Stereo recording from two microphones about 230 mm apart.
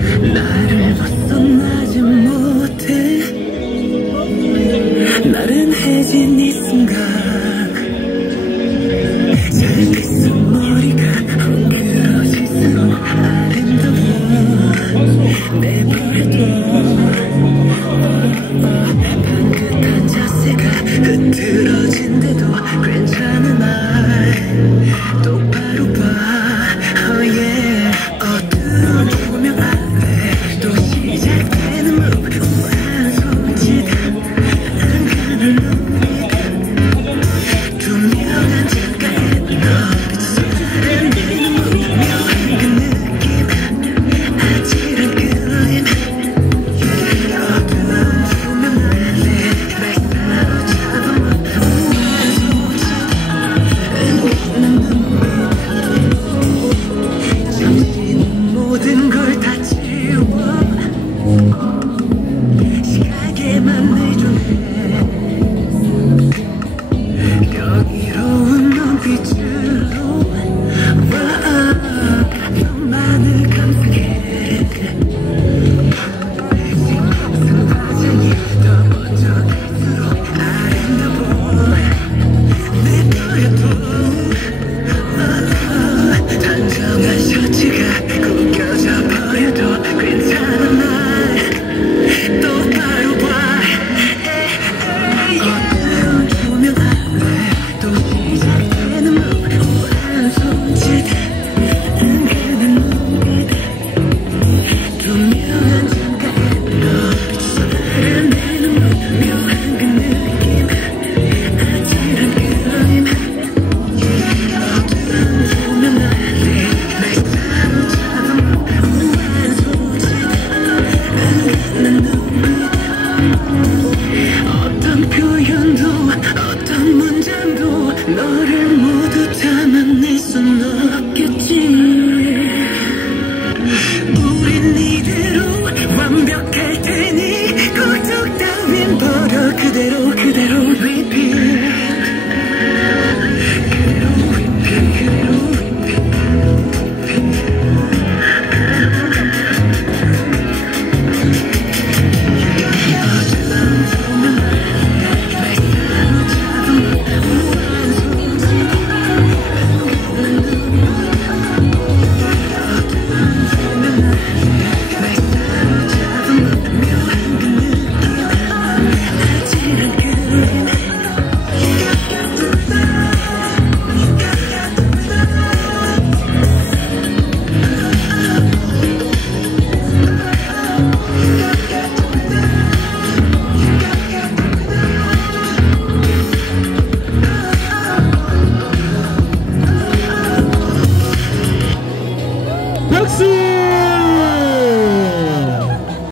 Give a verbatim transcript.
나를 벗어나지 못해 나른해진 이 순간 잘 머리가 엉클어질 손 아름다워 내버려둬 반듯한 자세가 흐트러진데도 괜찮은 날 똑바로 봐 oh yeah 어두운 조명 아래 또 시작되는 move 우아한 손짓 안간을 눈빛 투명한 창가에 너빛 쏟아내는 move 묘한 그 느낌 아찔한 끌림 어두운 조명 아래 날 사로잡은 우아한 손짓 은빛난 눈빛 정신은 모든 걸 다 채워 시각에만 내주네 경이로운 눈빛으로 너만을 감싸게 지금 화장이 더 먼저 갈수록 아름다워 내버려둬 단정한 셔츠가 구겨져 버려도 괜찮은 날 똑바로 봐 어두운 조명 아래 또 시작되는 move 우아한 손짓 안간한 눈빛 투명한 창가에 너빛 쏟아내는 move 묘한 그 느낌 아찔한 끌림 어두운 조명 아래 날 사로잡은 우아한 손짓 안간한 눈빛 어떤 표현도 어떤 문장도 너를 모두 담아낼 순 없겠지 우린 이대로 완벽할 테니 고통 따윈 버려 그대로 그대로 repeat 그대로 repeat 그대로 박수!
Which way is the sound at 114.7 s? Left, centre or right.
Centre.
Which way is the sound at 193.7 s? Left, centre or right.
Centre.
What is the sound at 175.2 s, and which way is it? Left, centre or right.
Music, centre.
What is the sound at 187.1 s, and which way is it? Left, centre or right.
Music, centre.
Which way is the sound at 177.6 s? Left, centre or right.
Centre.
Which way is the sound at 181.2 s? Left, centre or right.
Centre.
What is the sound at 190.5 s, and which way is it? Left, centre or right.
Music, centre.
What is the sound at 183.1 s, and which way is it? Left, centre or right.
Music, centre.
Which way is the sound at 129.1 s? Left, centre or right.
Centre.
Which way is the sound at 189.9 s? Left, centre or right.
Centre.